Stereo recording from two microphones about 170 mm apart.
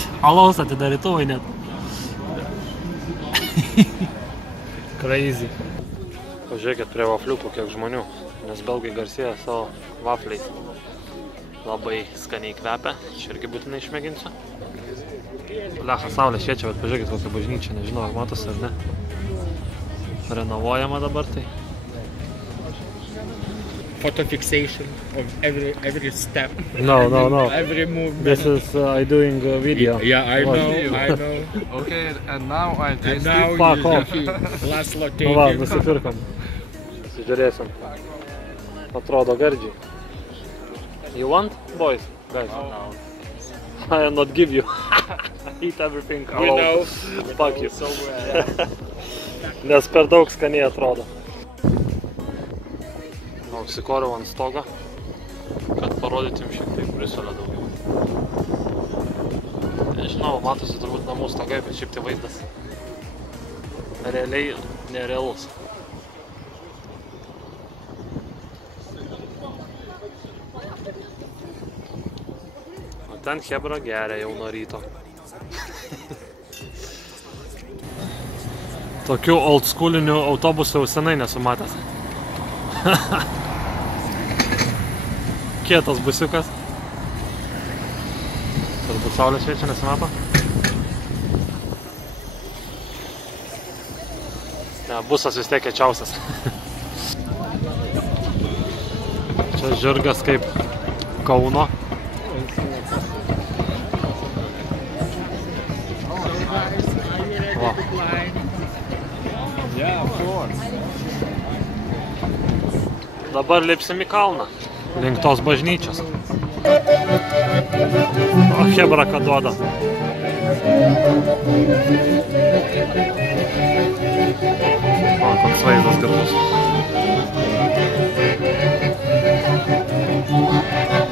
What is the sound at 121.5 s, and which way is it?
Music, 55° right (ahead or behind).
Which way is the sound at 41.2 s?
30° left (ahead or behind).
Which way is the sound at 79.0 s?
Centre (ahead or behind).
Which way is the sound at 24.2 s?
90° left.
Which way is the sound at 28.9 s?
10° left (ahead or behind).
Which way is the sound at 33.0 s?
90° left.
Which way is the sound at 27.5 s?
90° left.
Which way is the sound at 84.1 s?
65° left (ahead or behind).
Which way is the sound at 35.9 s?
20° left (ahead or behind).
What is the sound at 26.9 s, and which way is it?
Speech, 10° left (ahead or behind).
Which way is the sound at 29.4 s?
25° left (ahead or behind).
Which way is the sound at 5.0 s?
Centre (ahead or behind).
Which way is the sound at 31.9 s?
25° left (ahead or behind).